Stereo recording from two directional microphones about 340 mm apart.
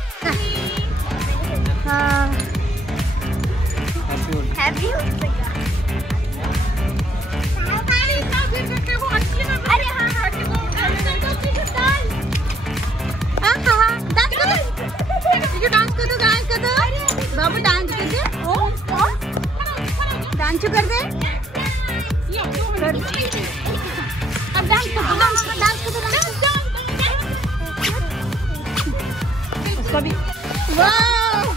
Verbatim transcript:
Uh, have you? Babu dance कर दे, ओ dance कर दे, अब डांस कर दो, डांस डांस कर दो, उसका भी वाह।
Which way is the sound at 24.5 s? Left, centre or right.
Centre.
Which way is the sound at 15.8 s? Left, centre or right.
Centre.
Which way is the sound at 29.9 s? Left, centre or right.
Centre.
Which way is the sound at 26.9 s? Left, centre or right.
Centre.